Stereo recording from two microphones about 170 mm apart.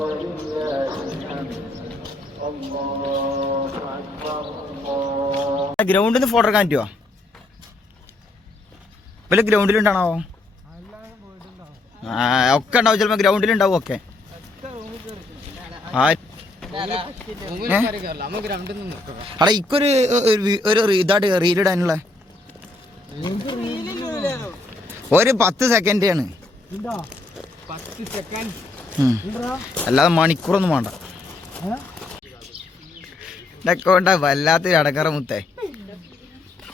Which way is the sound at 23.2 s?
25° left (ahead or behind).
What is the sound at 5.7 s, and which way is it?
Speech, 10° left (ahead or behind).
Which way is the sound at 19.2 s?
25° right (ahead or behind).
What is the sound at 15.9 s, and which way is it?
Speech, 5° right (ahead or behind).